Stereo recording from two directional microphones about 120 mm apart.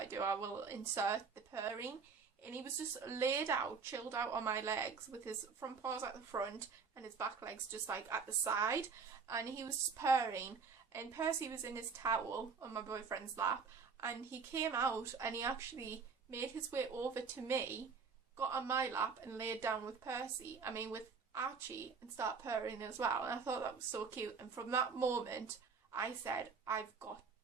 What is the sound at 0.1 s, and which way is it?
A woman's voice, 20° right (ahead or behind).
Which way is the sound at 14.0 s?
20° right (ahead or behind).